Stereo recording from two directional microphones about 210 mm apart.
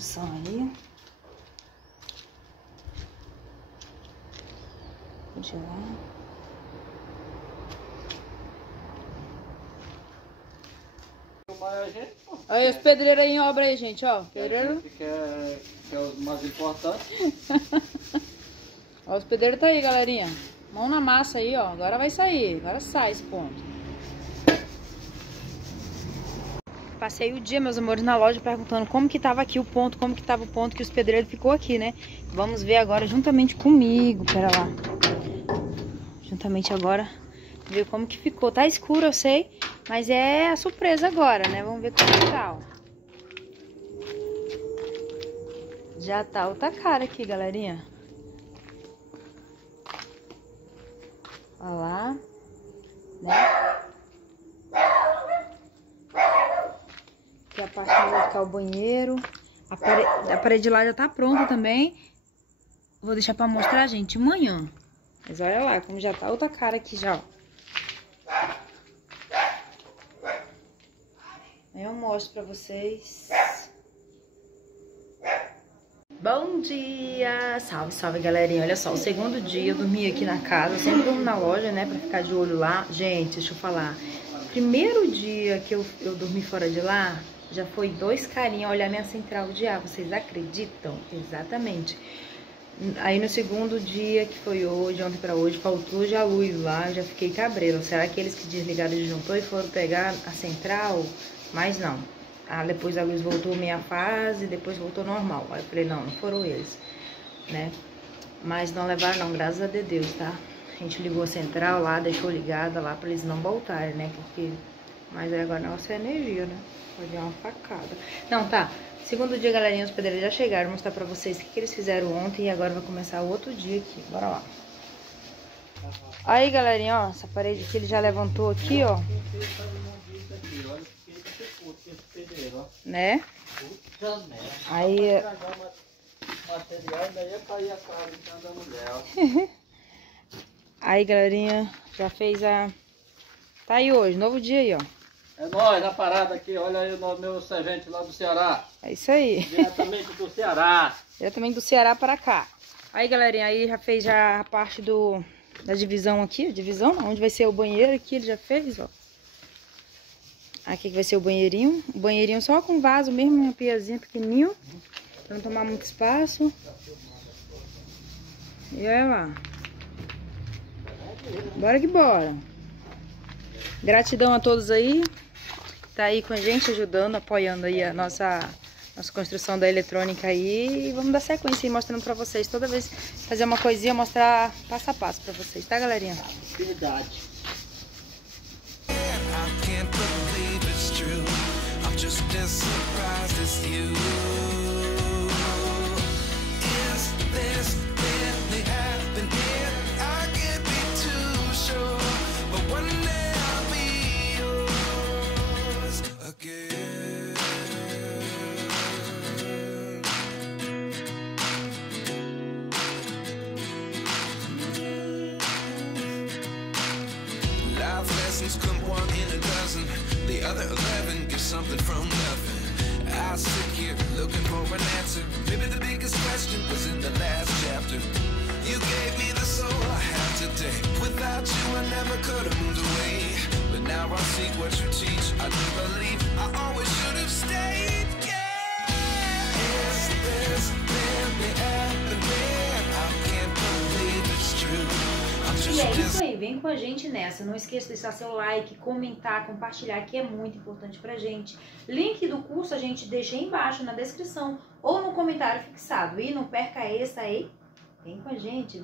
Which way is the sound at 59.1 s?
5° right (ahead or behind).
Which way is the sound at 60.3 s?
50° left (ahead or behind).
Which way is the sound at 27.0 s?
5° right (ahead or behind).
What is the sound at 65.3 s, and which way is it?
Speech, 30° left (ahead or behind).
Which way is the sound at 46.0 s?
10° left (ahead or behind).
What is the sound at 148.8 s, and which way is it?
Speech, 40° right (ahead or behind).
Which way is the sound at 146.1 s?
15° right (ahead or behind).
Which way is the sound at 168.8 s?
50° left (ahead or behind).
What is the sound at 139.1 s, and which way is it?
Speech, 25° right (ahead or behind).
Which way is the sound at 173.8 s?
35° left (ahead or behind).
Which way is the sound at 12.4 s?
20° left (ahead or behind).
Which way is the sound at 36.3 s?
Centre (ahead or behind).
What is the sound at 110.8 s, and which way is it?
Speech, 5° right (ahead or behind).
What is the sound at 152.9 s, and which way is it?
Speech, 55° right (ahead or behind).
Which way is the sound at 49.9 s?
5° right (ahead or behind).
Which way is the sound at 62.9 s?
55° left (ahead or behind).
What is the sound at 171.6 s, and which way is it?
Speech, 45° left (ahead or behind).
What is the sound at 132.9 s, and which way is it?
A woman's voice, 5° right (ahead or behind).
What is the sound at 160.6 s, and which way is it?
Speech, 55° right (ahead or behind).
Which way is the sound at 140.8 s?
40° right (ahead or behind).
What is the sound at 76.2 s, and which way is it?
A woman's voice, 10° right (ahead or behind).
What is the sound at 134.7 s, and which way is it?
Speech, 35° right (ahead or behind).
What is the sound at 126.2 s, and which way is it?
Speech, 10° left (ahead or behind).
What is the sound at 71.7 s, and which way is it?
Speech, 30° left (ahead or behind).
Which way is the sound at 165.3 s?
50° left (ahead or behind).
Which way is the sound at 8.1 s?
10° right (ahead or behind).